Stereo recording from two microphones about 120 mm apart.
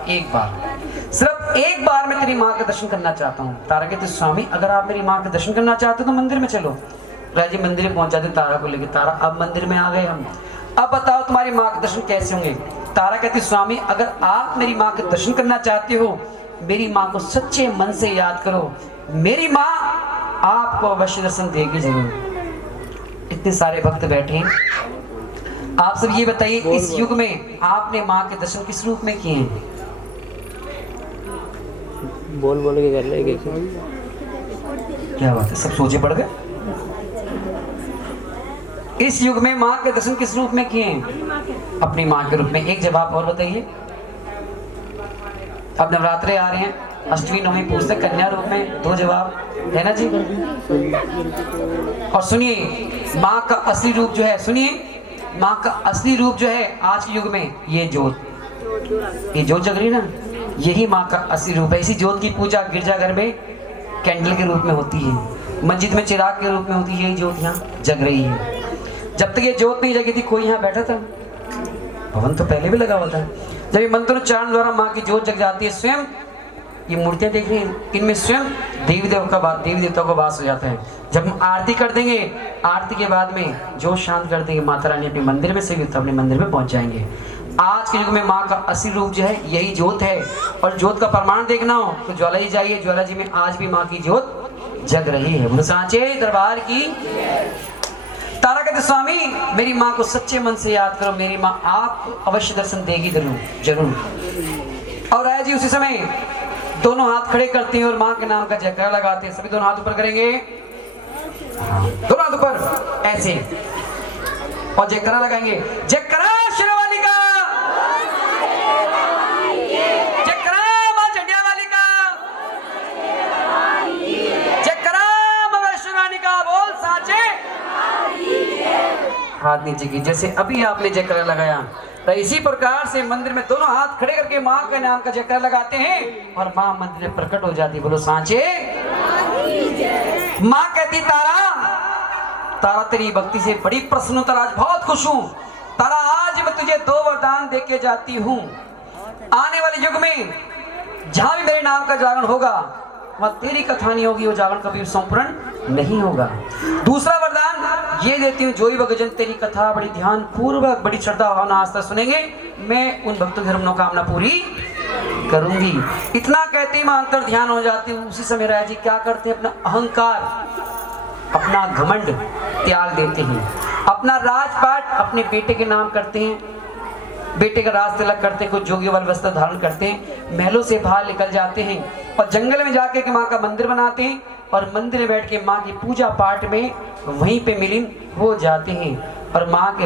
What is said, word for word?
एक बार, सिर्फ एक बार मैं तेरी माँ के दर्शन करना चाहता हूँ। तारा कहते स्वामी अगर आप मेरी माँ के दर्शन करना चाहते हो तो मंदिर में चलो। राजी मंदिर में पहुंच जाते तारा को लेके। तारा अब मंदिर में आ गए हम, अब बताओ तुम्हारी माँ के दर्शन कैसे होंगे। तारा कहती स्वामी अगर आप मेरी माँ के दर्शन करना चाहते हो, मेरी माँ को सच्चे मन से याद करो, मेरी माँ आपको अवश्य दर्शन देगी जरूर। इतने सारे भक्त बैठे हैं, आप सब ये बताइए इस युग में आपने माँ के दर्शन किस रूप में किए हैं? बोल बोल के कर ले। क्या बात है, सब सोचे पड़ गए। इस युग में माँ के दर्शन किस रूप में किए हैं? अपनी माँ के रूप में। एक जवाब और बताइए। अब नवरात्रे आ रहे हैं, अष्टमी नवमी पूछते कन्या रूप में, दो जवाब है ना जी। और सुनिए माँ का असली रूप जो है, सुनिए माँ का असली रूप जो है आज के युग में, ये ज्योत, ये ज्योत जग रही है ना, यही माँ का असली रूप है। इसी ज्योत की पूजा गिरजाघर में कैंडल के रूप में होती है, मस्जिद में चिराग के रूप में होती है। ये ज्योत यहाँ जग रही है। जब तक ये ज्योत नहीं जगी थी कोई यहाँ बैठा था? भवन तो पहले भी लगा हुआ था। जब ये मंत्रोच्चारण द्वारा माँ की ज्योत जग जाती है, स्वयं ये मूर्तियाँ देख रही हैं, इनमें स्वयं देवी देव का देवी देवता का वास हो जाता है। जब हम आरती कर देंगे, आरती के बाद में जो शांत कर देंगे, माता रानी अपने मंदिर में से तो अपने मंदिर में पहुंच जाएंगे। आज के युग में माँ का असली रूप जो है यही ज्योत है। और ज्योत का प्रमाण देखना हो तो ज्वाला जी जाइए, ज्वाला जी में आज भी माँ की ज्योत जग रही है। बोलो सांचे दरबार की। तारा कहते स्वामी मेरी माँ को सच्चे मन से याद करो, मेरी माँ आप अवश्य दर्शन देगी जरूर जरूर। और राय जी उसी समय दोनों हाथ खड़े करते हैं और माँ के नाम का जयकारा लगाते हैं। सभी दोनों हाथ ऊपर करेंगे, दोनों हाथ ऊपर ऐसे, और जयकारा लगाएंगे। जयकारा शेरवाली का, जयकारा मां चंडिया वाली का, जयकारा मां वैष्णवानी का। बोल साचे। हाथ नीचे की, जैसे अभी आपने जयकारा लगाया तो इसी प्रकार से मंदिर में दोनों हाथ खड़े करके माँ के नाम का जयकारा लगाते हैं और माँ मंदिर में प्रकट हो जाती। बोलो सांचे। माँ कहती तारा, तारा तेरी भक्ति से बड़ी प्रसन्न हूं, तारा आज बहुत खुश हूं। तारा आज मैं तुझे दो वरदान देके जाती हूँ। आने वाले युग में जहां भी मेरे नाम का जागरण होगा वहां तेरी कथा नहीं होगी, वो जागरण कभी संपूर्ण नहीं होगा। दूसरा वरदान ये देती हूँ, जो ही भक्तजन तेरी कथा बड़ी ध्यान पूर्वक बड़ी श्रद्धा भावना आस्था सुनेंगे, मैं उन भक्तों की मनोकामना पूरी करूंगी। इतना कहते ही मैं अंतर ध्यान हो जाती हूँ। उसी समय राय जी क्या करते हैं, अपना अहंकार अपना घमंड त्याग देते हैं, अपना राजपाट अपने बेटे के नाम करते हैं, बेटे का राज तिलक करते हैं, कुछ जोगी वाल वस्त्र धारण करते हैं, महलों से बाहर निकल जाते हैं और जंगल में जाके के माँ का मंदिर बनाते हैं और मंदिर में बैठ के माँ की पूजा पाठ में वहीं पे मिलीन हो जाते हैं और माँ के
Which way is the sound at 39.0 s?
40° left (ahead or behind).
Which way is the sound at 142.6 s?
35° left (ahead or behind).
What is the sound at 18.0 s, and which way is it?
A woman's voice, 40° left (ahead or behind).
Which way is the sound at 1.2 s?
40° left (ahead or behind).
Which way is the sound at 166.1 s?
30° left (ahead or behind).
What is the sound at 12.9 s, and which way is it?
A woman's voice, 40° left (ahead or behind).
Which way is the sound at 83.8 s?
40° left (ahead or behind).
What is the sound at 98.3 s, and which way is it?
A woman's voice, 25° left (ahead or behind).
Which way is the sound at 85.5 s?
30° left (ahead or behind).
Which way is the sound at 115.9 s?
40° left (ahead or behind).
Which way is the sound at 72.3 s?
30° left (ahead or behind).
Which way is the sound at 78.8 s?
35° left (ahead or behind).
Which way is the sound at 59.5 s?
40° left (ahead or behind).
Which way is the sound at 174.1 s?
25° left (ahead or behind).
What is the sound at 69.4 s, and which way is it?
A man's voice, 35° left (ahead or behind).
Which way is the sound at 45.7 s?
35° left (ahead or behind).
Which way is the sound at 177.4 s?
30° left (ahead or behind).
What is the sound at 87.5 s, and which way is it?
A man's voice, 40° left (ahead or behind).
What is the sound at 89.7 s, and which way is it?
A man's voice, 50° left (ahead or behind).